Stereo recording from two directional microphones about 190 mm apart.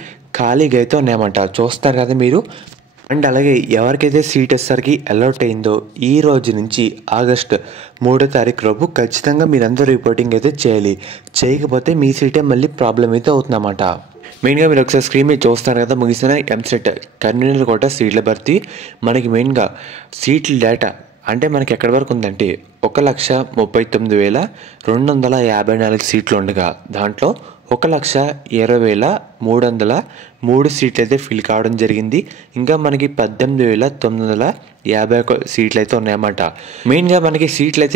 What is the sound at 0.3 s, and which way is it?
Speech, 40° right (ahead or behind).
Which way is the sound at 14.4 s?
45° right (ahead or behind).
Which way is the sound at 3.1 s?
45° right (ahead or behind).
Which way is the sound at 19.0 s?
35° right (ahead or behind).